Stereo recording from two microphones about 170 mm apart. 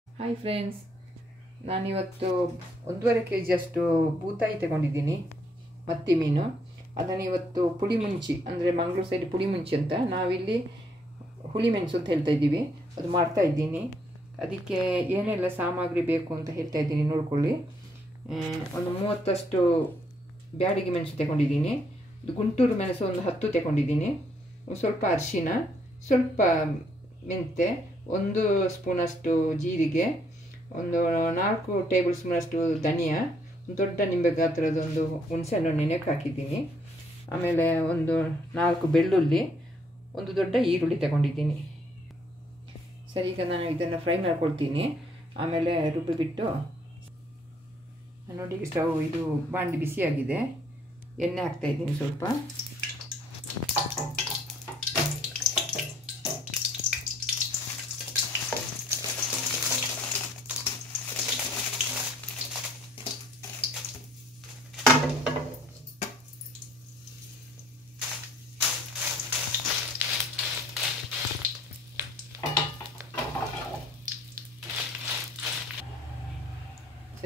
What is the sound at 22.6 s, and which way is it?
Speech, 35° left (ahead or behind).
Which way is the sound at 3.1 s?
10° right (ahead or behind).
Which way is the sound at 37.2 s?
15° left (ahead or behind).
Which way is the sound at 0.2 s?
35° right (ahead or behind).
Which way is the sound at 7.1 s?
20° right (ahead or behind).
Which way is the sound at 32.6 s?
50° left (ahead or behind).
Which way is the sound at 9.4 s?
35° right (ahead or behind).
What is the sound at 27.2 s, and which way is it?
A man's voice, 45° left (ahead or behind).